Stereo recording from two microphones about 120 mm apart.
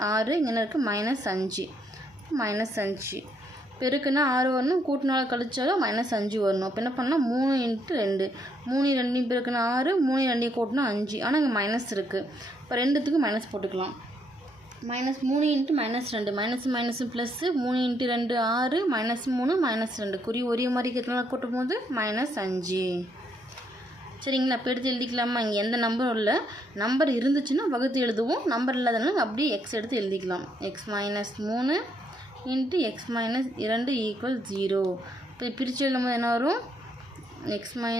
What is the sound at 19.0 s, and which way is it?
Speech, 30° right (ahead or behind).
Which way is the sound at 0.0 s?
30° right (ahead or behind).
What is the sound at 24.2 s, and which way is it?
A woman's voice, 40° right (ahead or behind).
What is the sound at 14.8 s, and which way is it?
A woman's voice, 75° right (ahead or behind).